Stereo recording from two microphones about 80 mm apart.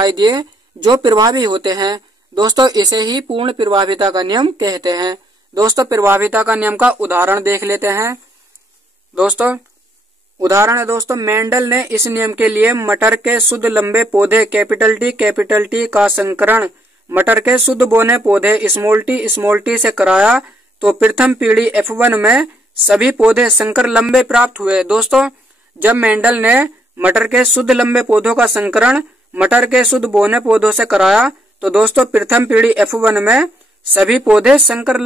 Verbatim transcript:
दिए जो प्रभावी होते हैं दोस्तों इसे ही पूर्ण प्रभावीता का नियम कहते हैं। दोस्तों प्रभावीता का नियम का उदाहरण देख लेते हैं। दोस्तों उदाहरण है दोस्तों, मेंडल ने इस नियम के लिए मटर के शुद्ध लंबे पौधे कैपिटल टी कैपिटल टी का संकरण मटर के शुद्ध बोने पौधे स्मॉल टी स्मॉल टी से कराया तो प्रथम पीढ़ी एफ वन में सभी पौधे संकर लंबे प्राप्त हुए। दोस्तों जब मेंडल ने मटर के शुद्ध लंबे पौधों का संकरण मटर के शुद्ध बोने पौधों से कराया तो दोस्तों प्रथम पीढ़ी एफ वन में सभी पौधे संकर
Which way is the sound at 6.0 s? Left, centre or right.
Right.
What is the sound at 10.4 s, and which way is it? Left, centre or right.
Speech, right.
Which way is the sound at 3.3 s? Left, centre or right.
Right.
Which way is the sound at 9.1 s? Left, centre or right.
Centre.